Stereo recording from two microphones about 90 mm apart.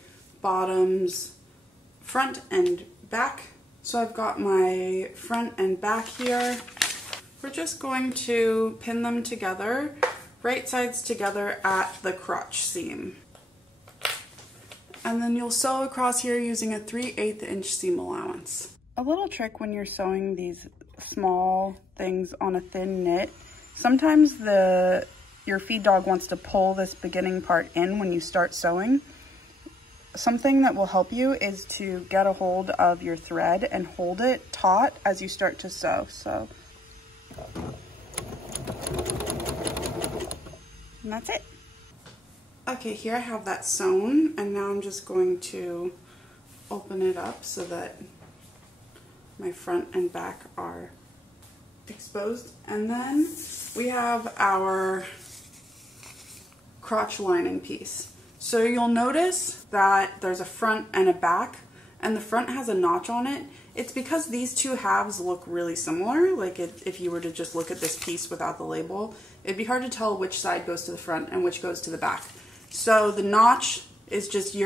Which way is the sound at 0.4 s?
10° left (ahead or behind).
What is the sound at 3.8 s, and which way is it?
Speech, 30° left (ahead or behind).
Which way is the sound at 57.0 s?
25° left (ahead or behind).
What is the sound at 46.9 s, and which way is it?
Speech, 20° left (ahead or behind).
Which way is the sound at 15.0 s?
15° left (ahead or behind).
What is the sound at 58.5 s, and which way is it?
Speech, 10° left (ahead or behind).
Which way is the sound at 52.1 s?
35° left (ahead or behind).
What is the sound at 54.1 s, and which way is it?
Speech, 10° left (ahead or behind).